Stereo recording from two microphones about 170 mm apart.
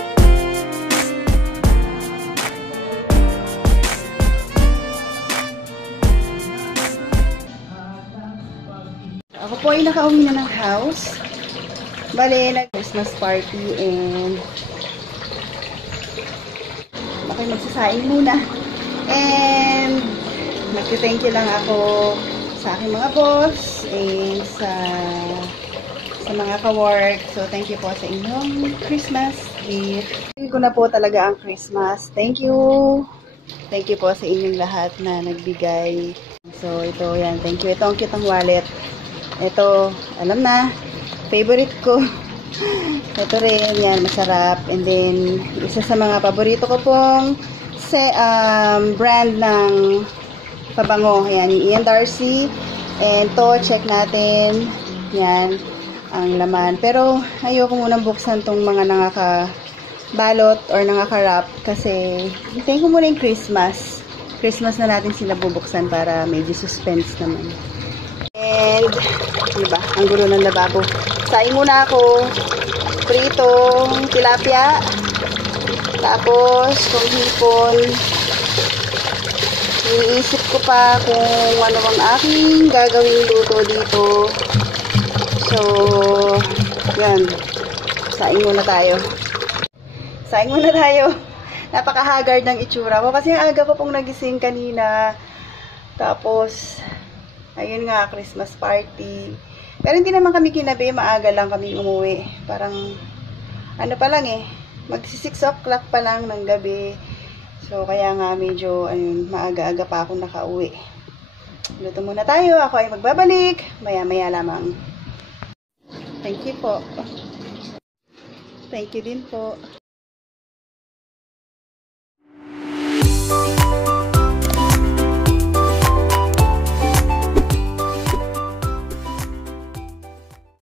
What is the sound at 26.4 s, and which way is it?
A woman's voice, 10° right (ahead or behind).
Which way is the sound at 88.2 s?
15° right (ahead or behind).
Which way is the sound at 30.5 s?
15° right (ahead or behind).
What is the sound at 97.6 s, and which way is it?
A woman's voice, 15° right (ahead or behind).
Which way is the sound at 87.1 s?
5° right (ahead or behind).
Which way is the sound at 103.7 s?
15° right (ahead or behind).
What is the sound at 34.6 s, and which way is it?
Speech, 25° right (ahead or behind).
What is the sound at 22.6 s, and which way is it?
A woman's voice, 15° right (ahead or behind).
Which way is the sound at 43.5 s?
20° right (ahead or behind).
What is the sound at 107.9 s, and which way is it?
A woman's voice, 10° right (ahead or behind).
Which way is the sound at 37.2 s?
15° right (ahead or behind).